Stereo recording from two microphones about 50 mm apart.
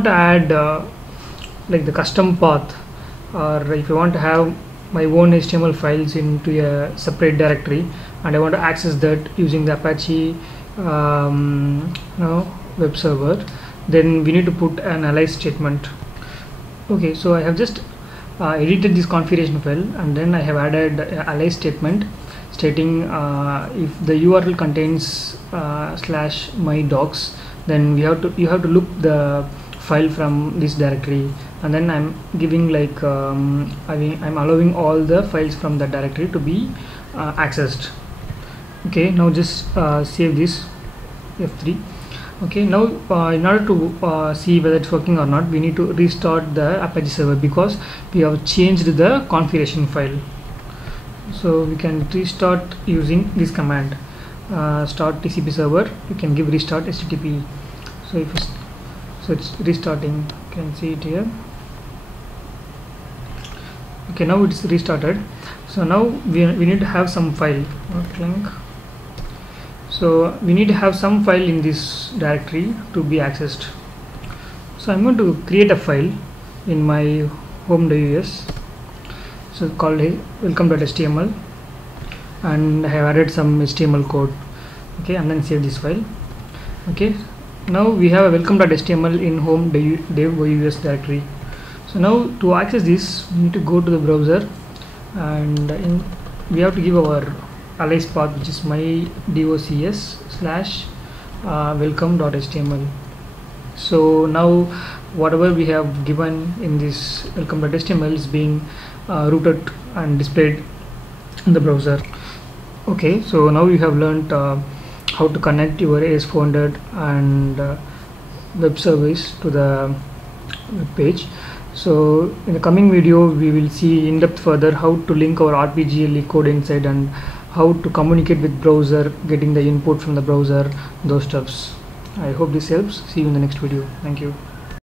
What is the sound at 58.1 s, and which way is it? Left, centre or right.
Speech, right.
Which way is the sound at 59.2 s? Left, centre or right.
Centre.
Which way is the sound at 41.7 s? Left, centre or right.
Centre.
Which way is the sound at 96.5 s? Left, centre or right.
Centre.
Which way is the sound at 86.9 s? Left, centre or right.
Right.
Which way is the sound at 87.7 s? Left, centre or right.
Centre.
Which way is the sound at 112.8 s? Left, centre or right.
Centre.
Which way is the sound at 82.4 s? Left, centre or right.
Centre.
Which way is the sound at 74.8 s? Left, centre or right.
Centre.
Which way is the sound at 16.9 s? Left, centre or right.
Centre.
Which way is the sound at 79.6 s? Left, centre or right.
Centre.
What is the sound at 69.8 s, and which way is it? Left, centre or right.
Speech, centre.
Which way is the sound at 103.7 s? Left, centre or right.
Centre.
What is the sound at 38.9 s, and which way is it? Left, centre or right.
Speech, centre.